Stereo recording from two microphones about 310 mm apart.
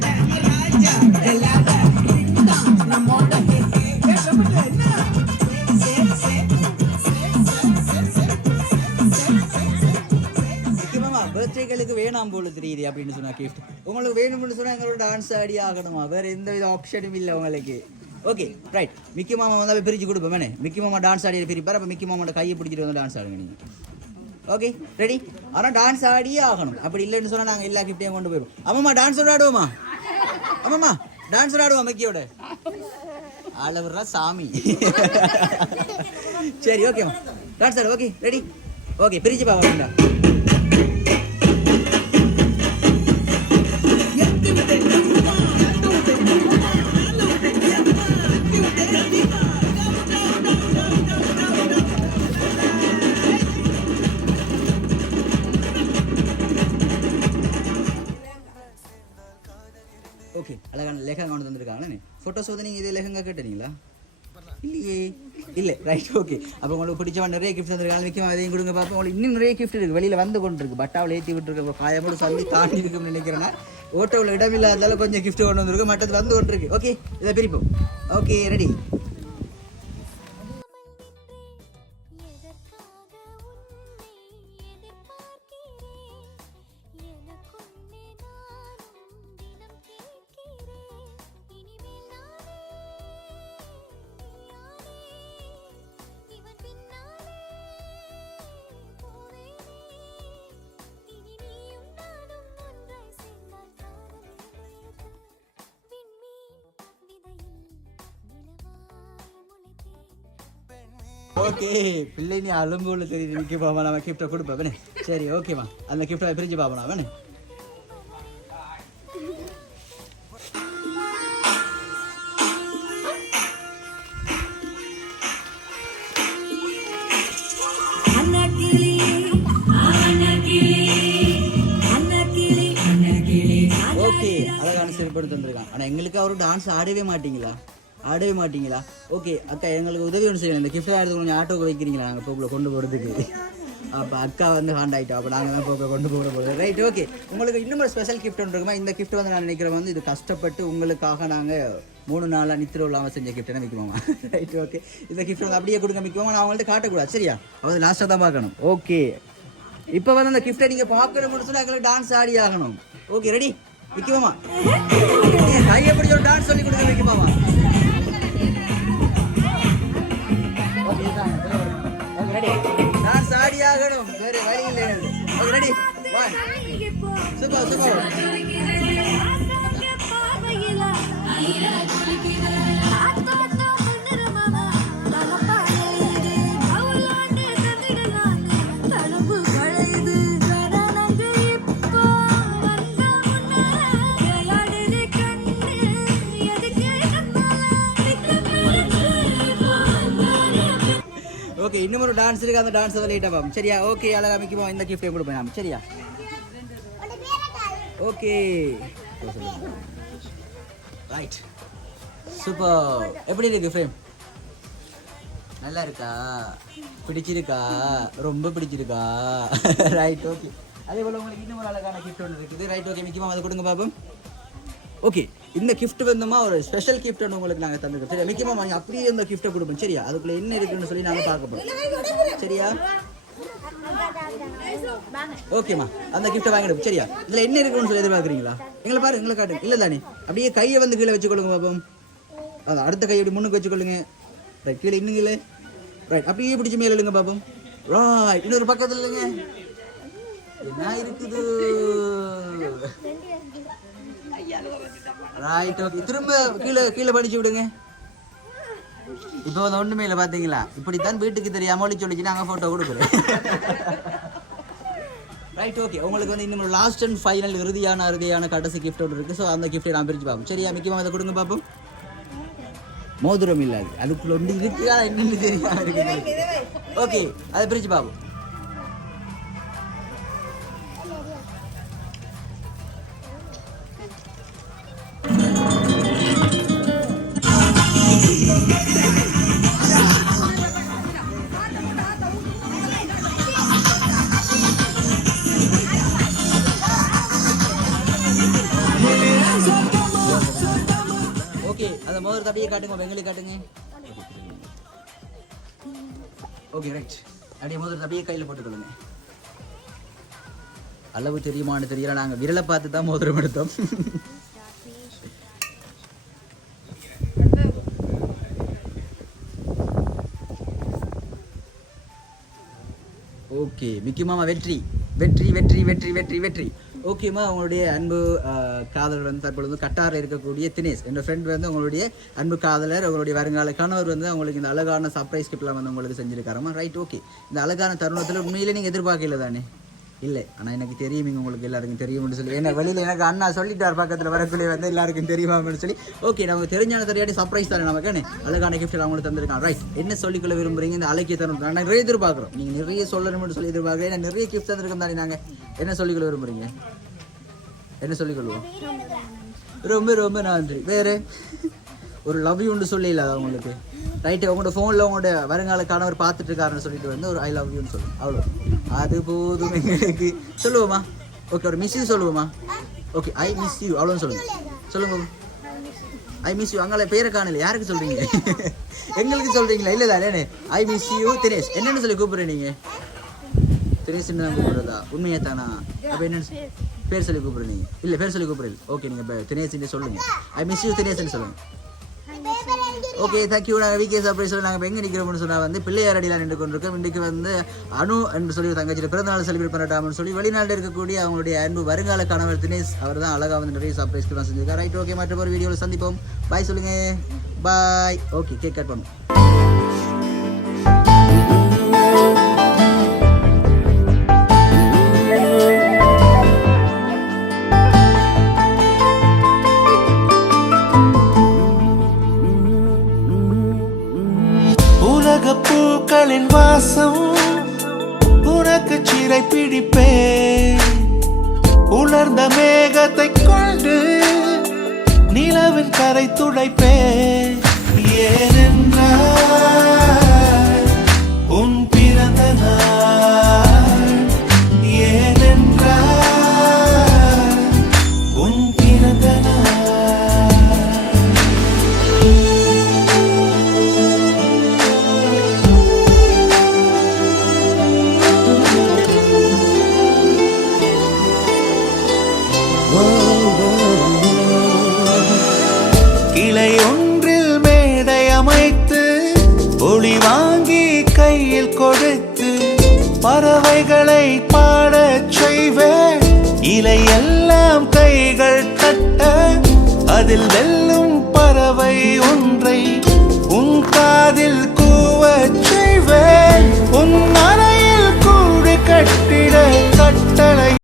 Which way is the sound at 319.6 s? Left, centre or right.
Centre.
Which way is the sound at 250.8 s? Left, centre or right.
Centre.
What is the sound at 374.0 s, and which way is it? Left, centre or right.
A child's voice, centre.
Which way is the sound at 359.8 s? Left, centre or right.
Centre.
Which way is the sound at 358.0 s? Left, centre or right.
Centre.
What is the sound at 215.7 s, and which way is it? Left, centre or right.
Speech, centre.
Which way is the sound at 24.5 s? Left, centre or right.
Right.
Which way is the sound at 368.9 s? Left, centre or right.
Centre.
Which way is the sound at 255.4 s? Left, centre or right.
Centre.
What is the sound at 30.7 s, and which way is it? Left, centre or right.
A man's voice, right.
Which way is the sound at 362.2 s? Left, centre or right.
Centre.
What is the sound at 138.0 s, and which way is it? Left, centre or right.
Speech, right.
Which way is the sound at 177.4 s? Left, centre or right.
Right.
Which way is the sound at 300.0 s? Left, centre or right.
Right.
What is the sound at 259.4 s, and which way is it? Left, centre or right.
A man's voice, centre.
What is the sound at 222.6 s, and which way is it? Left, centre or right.
Speech, centre.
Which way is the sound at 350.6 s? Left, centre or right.
Centre.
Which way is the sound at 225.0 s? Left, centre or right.
Right.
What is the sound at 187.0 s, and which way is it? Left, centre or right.
Music, right.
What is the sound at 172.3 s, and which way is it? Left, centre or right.
Music, right.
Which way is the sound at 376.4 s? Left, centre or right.
Centre.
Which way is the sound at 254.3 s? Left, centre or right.
Left.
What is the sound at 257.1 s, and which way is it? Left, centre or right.
A man's voice, centre.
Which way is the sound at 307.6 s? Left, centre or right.
Centre.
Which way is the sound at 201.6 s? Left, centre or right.
Right.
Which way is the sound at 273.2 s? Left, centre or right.
Right.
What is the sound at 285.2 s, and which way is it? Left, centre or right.
Music, centre.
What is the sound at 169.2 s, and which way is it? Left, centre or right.
Music, right.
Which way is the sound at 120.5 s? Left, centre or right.
Right.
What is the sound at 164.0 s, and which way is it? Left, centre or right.
Speech, right.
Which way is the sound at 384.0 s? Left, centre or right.
Centre.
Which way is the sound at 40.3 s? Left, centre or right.
Right.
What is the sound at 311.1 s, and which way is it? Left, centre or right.
A man's voice, centre.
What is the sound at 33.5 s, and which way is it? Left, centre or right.
A man's voice, centre.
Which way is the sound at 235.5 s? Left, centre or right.
Right.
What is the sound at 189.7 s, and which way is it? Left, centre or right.
Music, centre.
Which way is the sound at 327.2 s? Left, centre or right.
Centre.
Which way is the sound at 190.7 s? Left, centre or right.
Right.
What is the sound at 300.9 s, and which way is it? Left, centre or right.
Music, centre.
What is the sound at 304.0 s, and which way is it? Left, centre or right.
Music, centre.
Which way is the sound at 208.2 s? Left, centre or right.
Right.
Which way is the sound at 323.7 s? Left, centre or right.
Centre.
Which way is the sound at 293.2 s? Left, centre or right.
Centre.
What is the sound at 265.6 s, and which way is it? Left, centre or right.
A man's voice, centre.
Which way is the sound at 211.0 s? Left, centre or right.
Centre.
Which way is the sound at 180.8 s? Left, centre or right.
Right.